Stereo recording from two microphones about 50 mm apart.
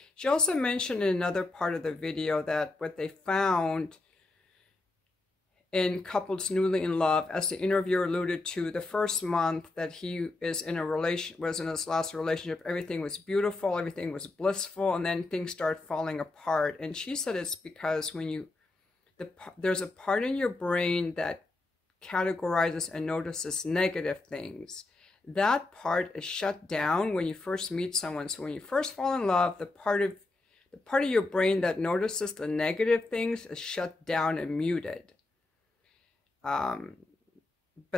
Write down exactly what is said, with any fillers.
She also mentioned in another part of the video that what they found in couples newly in love, as the interviewer alluded to, the first month that he is in a relation, was in his last relationship, everything was beautiful, everything was blissful, and then things start falling apart. And she said it's because when you, the there's a part in your brain that categorizes and notices negative things. That part is shut down when you first meet someone. So when you first fall in love, the part of the part of your brain that notices the negative things is shut down and muted. Um, but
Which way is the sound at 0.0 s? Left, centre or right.
Centre.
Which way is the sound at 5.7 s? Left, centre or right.
Centre.